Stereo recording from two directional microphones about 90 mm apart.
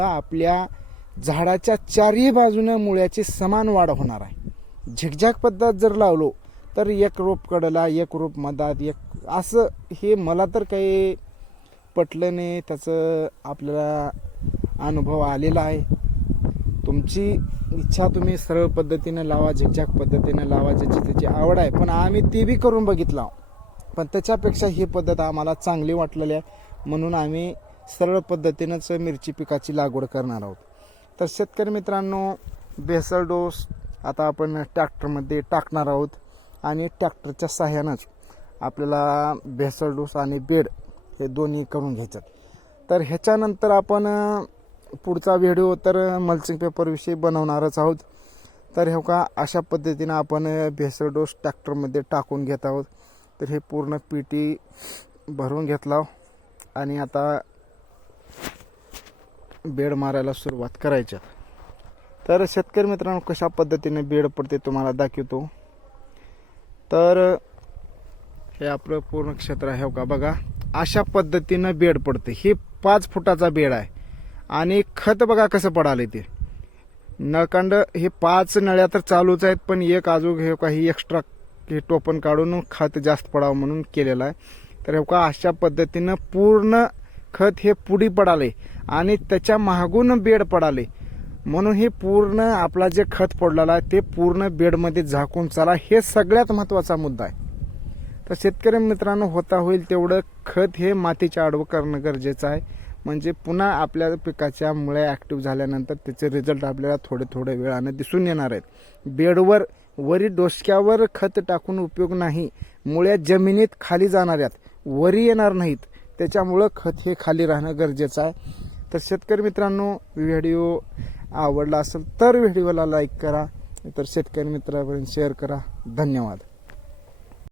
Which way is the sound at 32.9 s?
30° right (ahead or behind).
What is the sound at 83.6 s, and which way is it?
Speech, 25° right (ahead or behind).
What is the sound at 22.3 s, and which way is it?
A man's voice, 50° right (ahead or behind).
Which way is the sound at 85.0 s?
15° right (ahead or behind).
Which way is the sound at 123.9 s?
60° right (ahead or behind).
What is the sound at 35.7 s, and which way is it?
A man's voice, 45° right (ahead or behind).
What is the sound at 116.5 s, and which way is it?
Speech, 45° right (ahead or behind).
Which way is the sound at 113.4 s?
35° right (ahead or behind).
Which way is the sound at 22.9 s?
80° right.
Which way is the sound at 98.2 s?
25° right (ahead or behind).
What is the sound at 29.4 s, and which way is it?
Speech, 65° right (ahead or behind).